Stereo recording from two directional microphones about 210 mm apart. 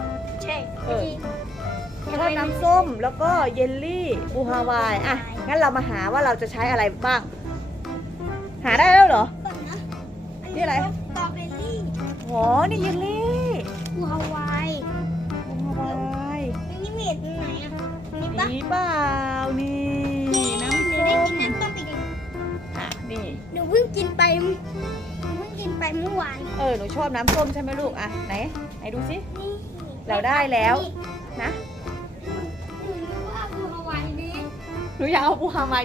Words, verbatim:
ใช่ทอดน้ำส้มแล้วก็เยลลี่บูฮาวายอ่ะงั้นเรามาหาว่าเราจะใช้อะไรบ้างหาได้แล้วเหรอนี่อะไรสตรอเบอรี่อ๋อนี่เยลลี่บูฮาวายบูฮาวายนี่เม็ดไหนอ่ะนี่ปะนี่เปล่านี่น้ำส้มได้กินน้ำส้มอีกอ่ะนี่หนูเพิ่งกินไปหนูเพิ่งกินไปเมื่อวานเออหนูชอบน้ำส้มใช่ไหมลูกอ่ะไหนไหนดูสิเราได้แล้วนะหนูอยากเอาบูฮาวาย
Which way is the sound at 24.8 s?
Centre (ahead or behind).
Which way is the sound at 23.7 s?
55° left (ahead or behind).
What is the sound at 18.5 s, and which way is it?
Speech, centre (ahead or behind).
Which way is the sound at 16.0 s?
Centre (ahead or behind).